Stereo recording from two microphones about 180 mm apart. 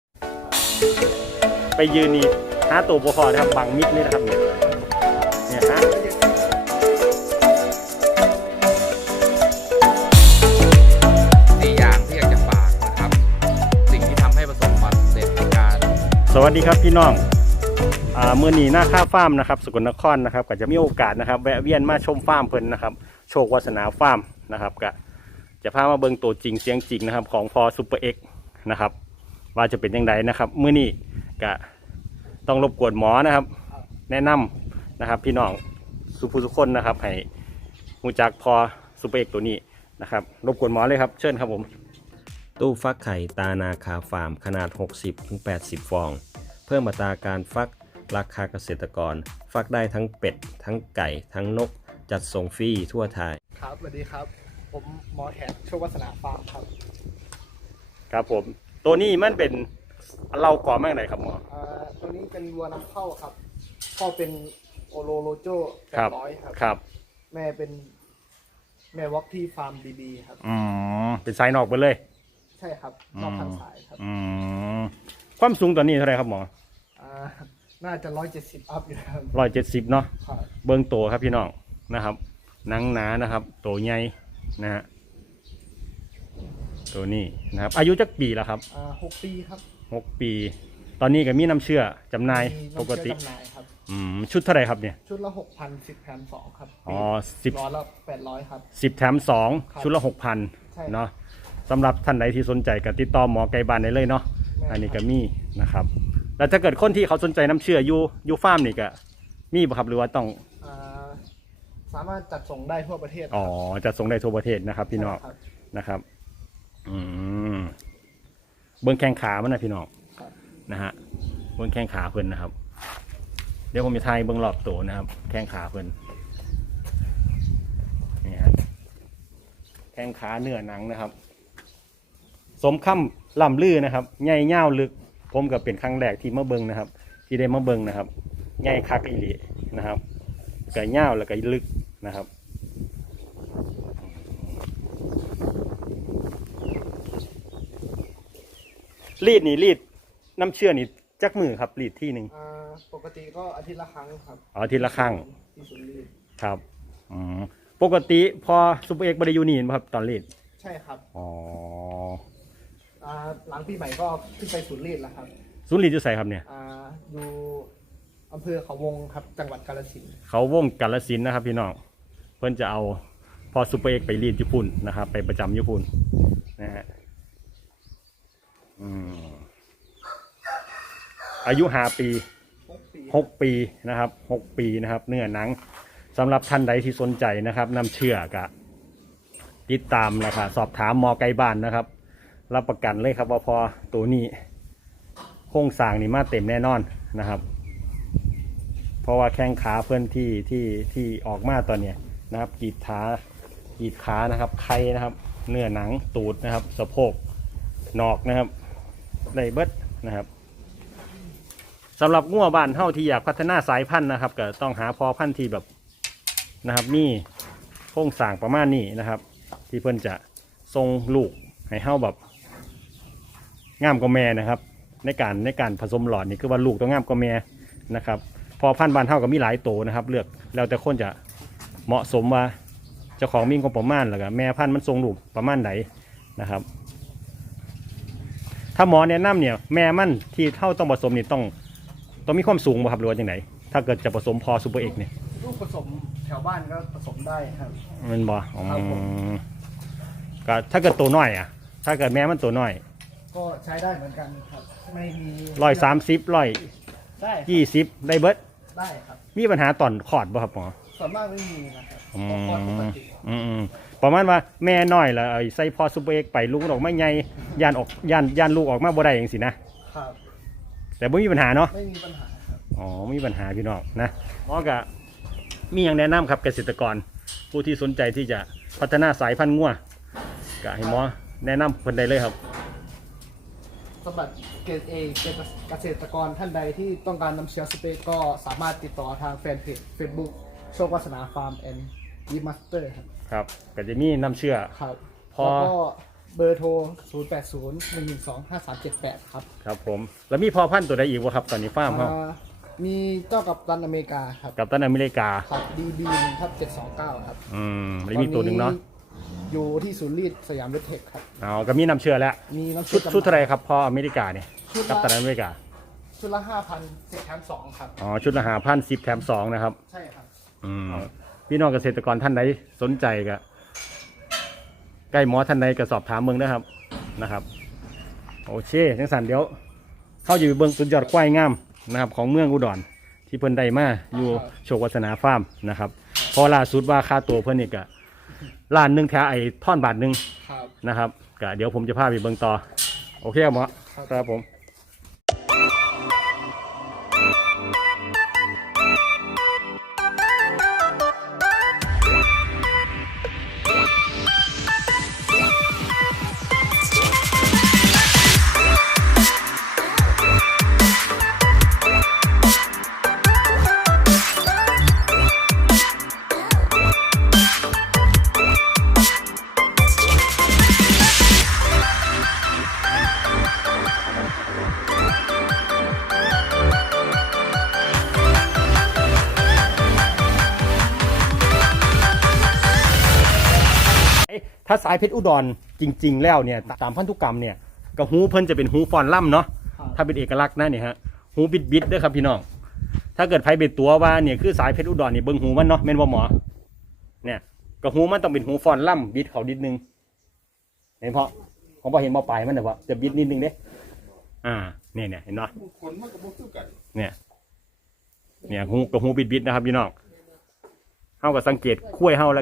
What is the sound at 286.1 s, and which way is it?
Speech, 30° left (ahead or behind).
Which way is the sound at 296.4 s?
35° left (ahead or behind).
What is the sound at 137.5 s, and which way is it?
Speech, centre (ahead or behind).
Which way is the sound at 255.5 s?
5° left (ahead or behind).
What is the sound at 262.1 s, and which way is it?
Speech, 5° left (ahead or behind).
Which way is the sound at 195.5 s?
15° left (ahead or behind).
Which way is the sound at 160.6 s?
Centre (ahead or behind).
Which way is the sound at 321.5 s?
10° right (ahead or behind).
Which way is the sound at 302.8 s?
30° left (ahead or behind).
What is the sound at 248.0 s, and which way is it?
Speech, centre (ahead or behind).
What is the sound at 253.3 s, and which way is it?
Speech, 35° left (ahead or behind).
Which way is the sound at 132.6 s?
Centre (ahead or behind).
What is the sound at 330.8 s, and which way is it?
A man's voice, 15° left (ahead or behind).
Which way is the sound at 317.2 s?
5° left (ahead or behind).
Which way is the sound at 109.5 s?
Centre (ahead or behind).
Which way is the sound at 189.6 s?
5° left (ahead or behind).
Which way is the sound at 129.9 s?
10° left (ahead or behind).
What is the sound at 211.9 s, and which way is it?
Speech, 5° right (ahead or behind).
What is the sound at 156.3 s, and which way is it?
Speech, 5° left (ahead or behind).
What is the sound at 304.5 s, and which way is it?
Speech, centre (ahead or behind).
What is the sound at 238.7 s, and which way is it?
Speech, 5° left (ahead or behind).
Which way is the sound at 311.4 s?
5° right (ahead or behind).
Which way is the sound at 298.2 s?
30° left (ahead or behind).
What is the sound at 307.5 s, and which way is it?
Speech, centre (ahead or behind).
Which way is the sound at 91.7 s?
5° left (ahead or behind).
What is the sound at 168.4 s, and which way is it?
A man's voice, 10° right (ahead or behind).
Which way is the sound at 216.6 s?
Centre (ahead or behind).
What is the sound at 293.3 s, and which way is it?
Speech, 5° right (ahead or behind).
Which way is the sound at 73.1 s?
Centre (ahead or behind).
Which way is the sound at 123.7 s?
Centre (ahead or behind).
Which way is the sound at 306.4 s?
25° left (ahead or behind).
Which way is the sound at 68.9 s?
5° right (ahead or behind).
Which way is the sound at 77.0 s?
5° right (ahead or behind).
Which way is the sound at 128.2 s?
10° left (ahead or behind).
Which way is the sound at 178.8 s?
15° left (ahead or behind).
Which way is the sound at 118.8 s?
Centre (ahead or behind).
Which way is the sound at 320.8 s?
Centre (ahead or behind).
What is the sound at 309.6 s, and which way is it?
Speech, 20° left (ahead or behind).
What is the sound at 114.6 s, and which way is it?
Speech, 5° left (ahead or behind).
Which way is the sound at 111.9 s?
Centre (ahead or behind).